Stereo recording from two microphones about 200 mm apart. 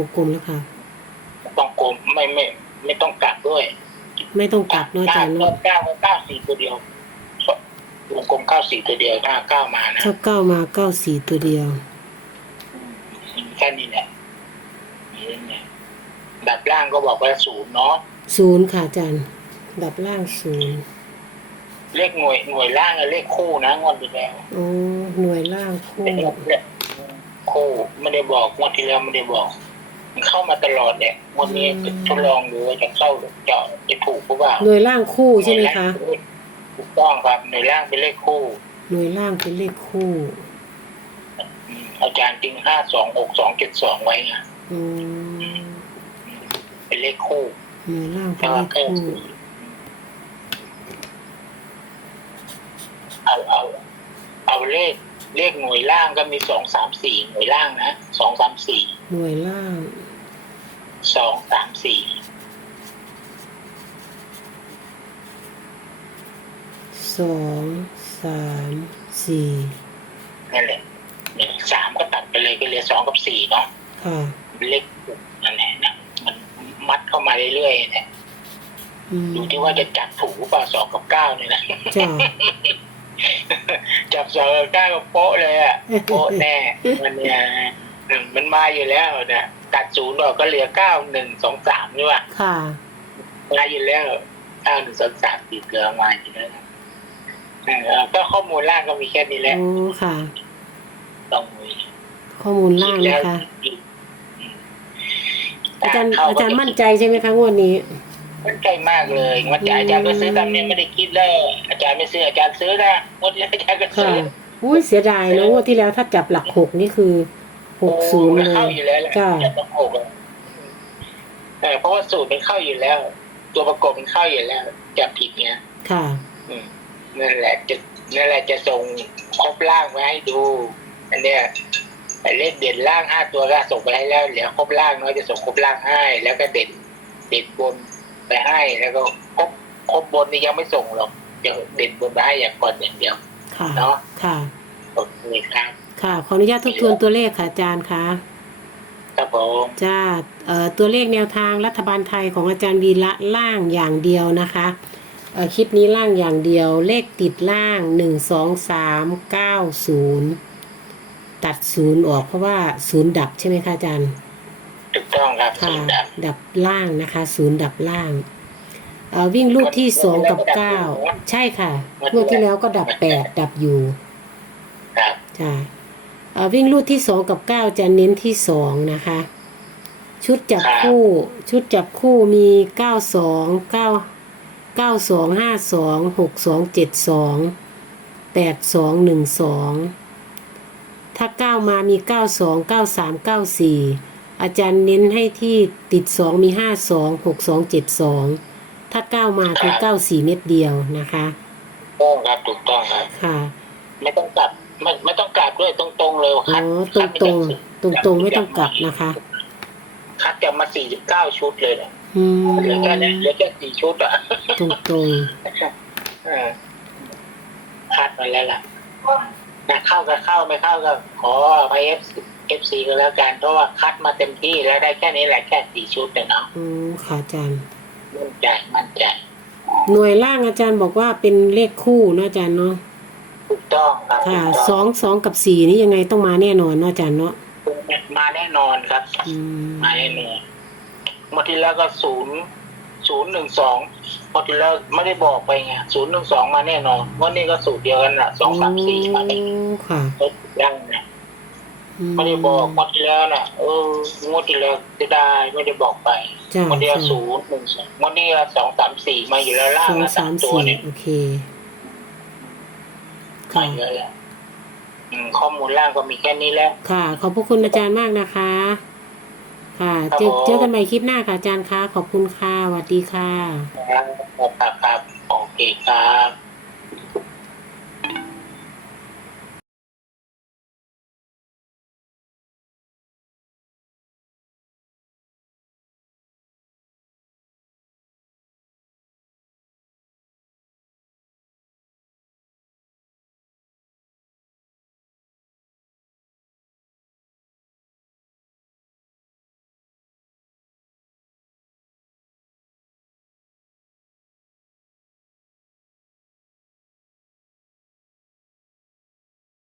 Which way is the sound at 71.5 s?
35° right (ahead or behind).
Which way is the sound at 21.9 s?
30° right (ahead or behind).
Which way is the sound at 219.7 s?
35° right (ahead or behind).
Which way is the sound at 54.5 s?
30° right (ahead or behind).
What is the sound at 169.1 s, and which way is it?
Speech, 35° right (ahead or behind).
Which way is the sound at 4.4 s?
35° right (ahead or behind).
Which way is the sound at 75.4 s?
35° right (ahead or behind).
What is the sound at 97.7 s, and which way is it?
Speech, 35° right (ahead or behind).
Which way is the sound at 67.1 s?
35° right (ahead or behind).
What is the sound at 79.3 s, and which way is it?
Speech, 30° right (ahead or behind).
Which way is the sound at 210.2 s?
35° right (ahead or behind).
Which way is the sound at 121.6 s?
35° right (ahead or behind).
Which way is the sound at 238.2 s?
35° right (ahead or behind).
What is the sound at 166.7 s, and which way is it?
Speech, 35° right (ahead or behind).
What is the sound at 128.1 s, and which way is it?
A man's voice, 30° right (ahead or behind).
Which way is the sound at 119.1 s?
35° right (ahead or behind).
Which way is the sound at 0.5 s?
35° right (ahead or behind).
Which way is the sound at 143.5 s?
35° right (ahead or behind).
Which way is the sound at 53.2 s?
35° right (ahead or behind).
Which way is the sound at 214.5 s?
35° right (ahead or behind).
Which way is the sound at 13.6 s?
30° right (ahead or behind).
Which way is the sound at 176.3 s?
35° right (ahead or behind).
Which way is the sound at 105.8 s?
35° right (ahead or behind).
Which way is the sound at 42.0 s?
30° right (ahead or behind).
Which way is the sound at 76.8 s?
35° right (ahead or behind).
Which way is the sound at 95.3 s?
30° right (ahead or behind).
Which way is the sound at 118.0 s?
35° right (ahead or behind).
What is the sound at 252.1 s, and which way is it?
Speech, 35° right (ahead or behind).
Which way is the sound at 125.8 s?
35° right (ahead or behind).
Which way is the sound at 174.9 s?
35° right (ahead or behind).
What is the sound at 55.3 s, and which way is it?
Speech, 30° right (ahead or behind).